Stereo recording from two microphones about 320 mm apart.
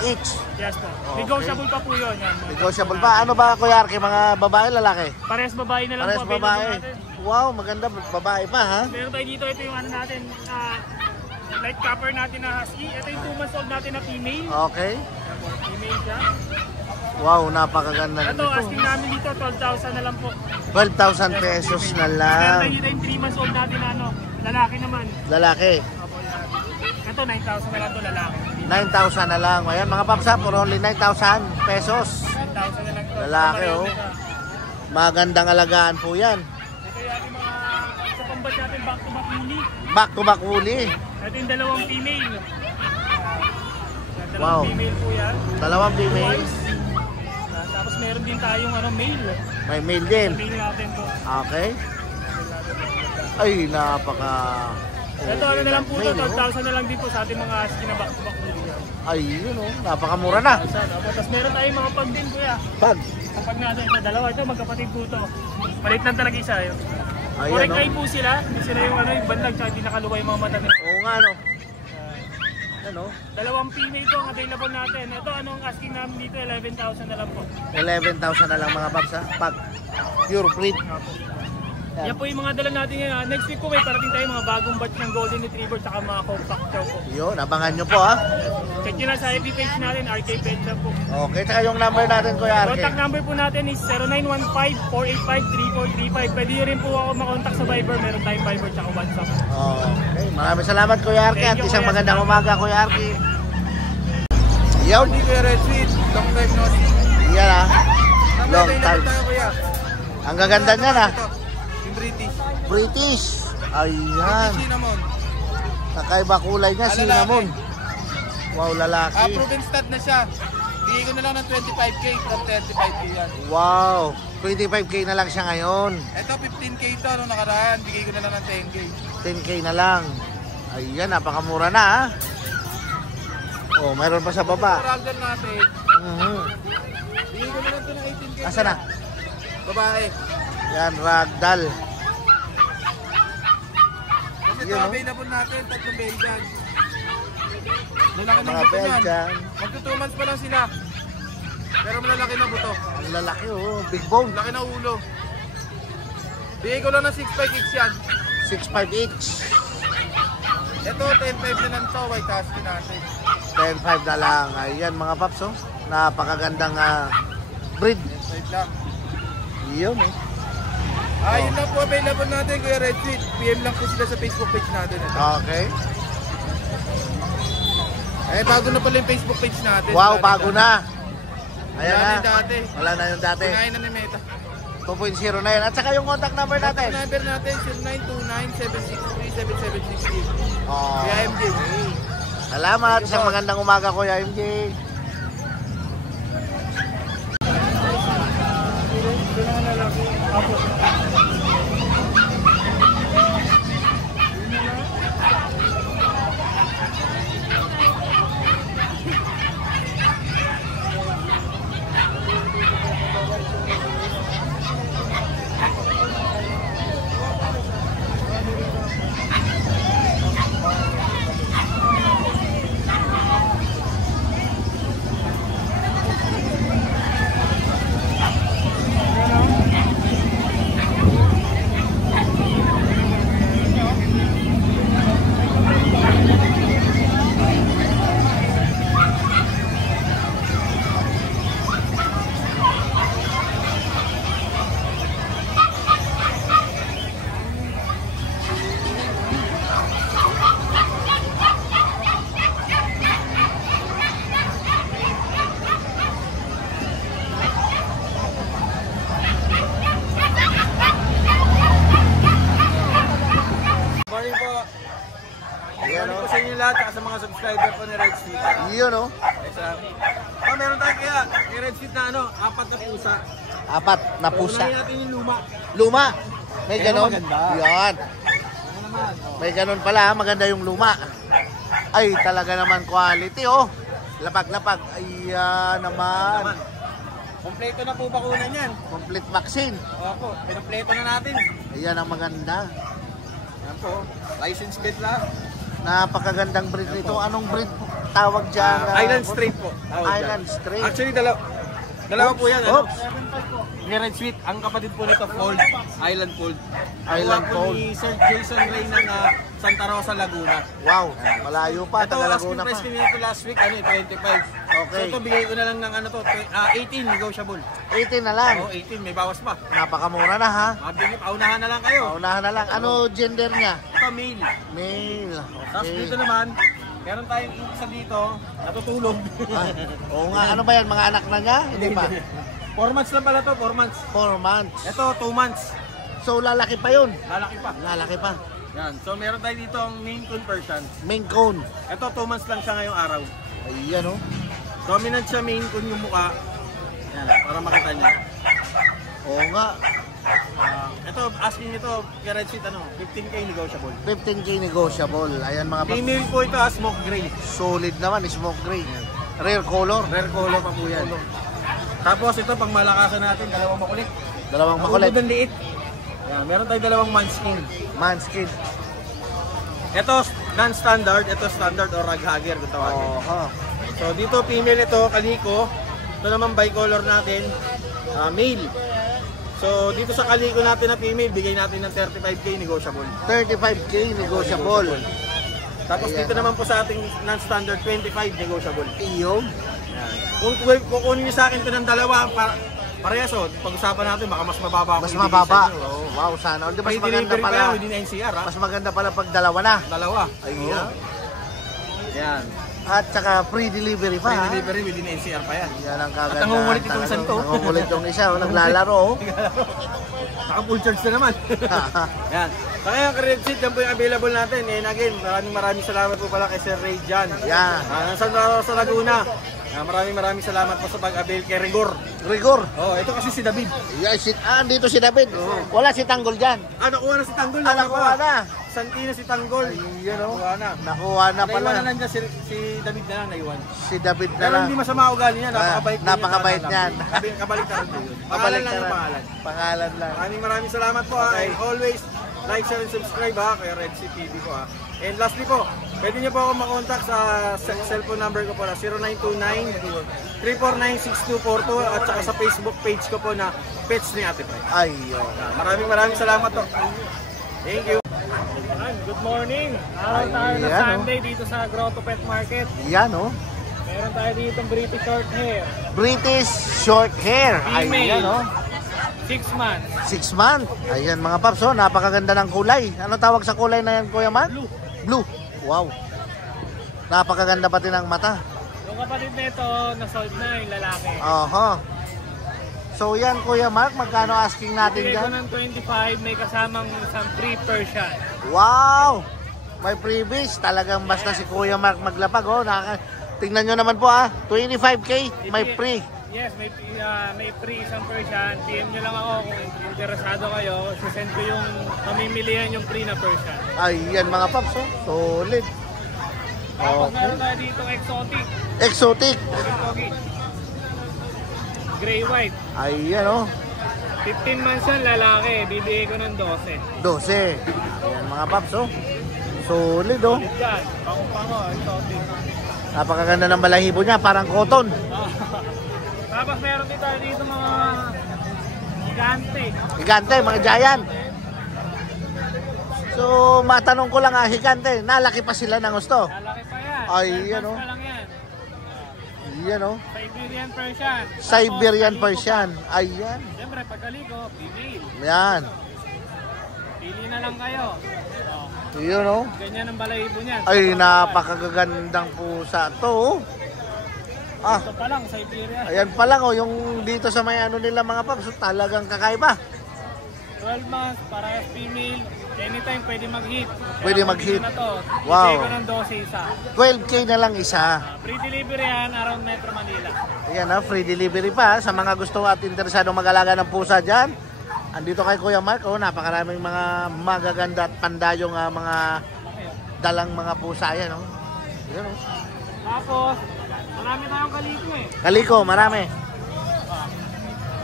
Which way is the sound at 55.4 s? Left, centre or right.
Centre.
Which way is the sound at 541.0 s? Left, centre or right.
Centre.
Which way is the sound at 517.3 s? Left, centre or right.
Centre.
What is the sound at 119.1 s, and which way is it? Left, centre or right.
Speech, left.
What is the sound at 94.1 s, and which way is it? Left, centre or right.
Speech, centre.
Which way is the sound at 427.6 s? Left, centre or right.
Centre.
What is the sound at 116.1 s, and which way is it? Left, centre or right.
Speech, centre.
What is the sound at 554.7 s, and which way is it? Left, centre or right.
A man's voice, centre.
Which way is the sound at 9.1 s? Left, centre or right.
Centre.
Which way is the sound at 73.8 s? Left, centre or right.
Left.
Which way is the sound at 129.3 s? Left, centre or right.
Centre.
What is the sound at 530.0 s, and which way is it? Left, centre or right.
A man's voice, centre.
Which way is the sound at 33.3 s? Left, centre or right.
Centre.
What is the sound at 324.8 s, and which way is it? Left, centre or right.
A man's voice, centre.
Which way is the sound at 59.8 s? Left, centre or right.
Centre.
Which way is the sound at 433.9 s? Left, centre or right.
Centre.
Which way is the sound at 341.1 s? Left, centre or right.
Centre.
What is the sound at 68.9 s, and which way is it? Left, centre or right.
Speech, centre.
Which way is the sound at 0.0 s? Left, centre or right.
Centre.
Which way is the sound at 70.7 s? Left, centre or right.
Left.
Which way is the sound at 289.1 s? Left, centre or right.
Centre.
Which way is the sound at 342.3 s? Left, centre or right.
Centre.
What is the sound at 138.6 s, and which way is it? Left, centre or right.
A man's voice, centre.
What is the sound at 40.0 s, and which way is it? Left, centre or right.
A man's voice, centre.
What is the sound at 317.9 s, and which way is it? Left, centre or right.
A man's voice, centre.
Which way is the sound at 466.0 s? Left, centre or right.
Centre.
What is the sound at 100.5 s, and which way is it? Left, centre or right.
A man's voice, centre.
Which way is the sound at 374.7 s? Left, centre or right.
Centre.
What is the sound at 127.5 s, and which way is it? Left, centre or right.
Speech, left.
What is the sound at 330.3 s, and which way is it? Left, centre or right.
A man's voice, left.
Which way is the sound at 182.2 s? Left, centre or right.
Left.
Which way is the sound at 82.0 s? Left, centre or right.
Centre.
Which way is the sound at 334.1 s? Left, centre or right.
Left.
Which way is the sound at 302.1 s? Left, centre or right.
Centre.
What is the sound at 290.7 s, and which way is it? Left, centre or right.
Speech, centre.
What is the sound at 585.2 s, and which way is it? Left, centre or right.
A man's voice, centre.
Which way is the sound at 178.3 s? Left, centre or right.
Centre.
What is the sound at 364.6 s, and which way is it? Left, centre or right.
Speech, centre.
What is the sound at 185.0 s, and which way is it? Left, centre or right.
Speech, centre.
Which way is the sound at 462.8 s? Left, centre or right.
Centre.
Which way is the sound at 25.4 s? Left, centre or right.
Left.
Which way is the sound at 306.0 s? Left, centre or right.
Centre.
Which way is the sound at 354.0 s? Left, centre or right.
Centre.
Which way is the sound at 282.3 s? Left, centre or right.
Centre.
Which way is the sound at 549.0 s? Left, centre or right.
Centre.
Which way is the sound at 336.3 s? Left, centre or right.
Centre.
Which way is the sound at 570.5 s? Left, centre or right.
Centre.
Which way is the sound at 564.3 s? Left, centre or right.
Centre.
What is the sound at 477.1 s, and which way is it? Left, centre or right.
Speech, centre.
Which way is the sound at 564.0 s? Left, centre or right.
Centre.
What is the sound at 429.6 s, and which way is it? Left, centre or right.
A man's voice, centre.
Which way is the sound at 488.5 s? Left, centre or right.
Centre.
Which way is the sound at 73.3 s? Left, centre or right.
Centre.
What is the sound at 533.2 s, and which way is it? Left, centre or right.
A man's voice, centre.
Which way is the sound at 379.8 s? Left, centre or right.
Centre.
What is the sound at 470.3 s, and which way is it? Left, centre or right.
Speech, centre.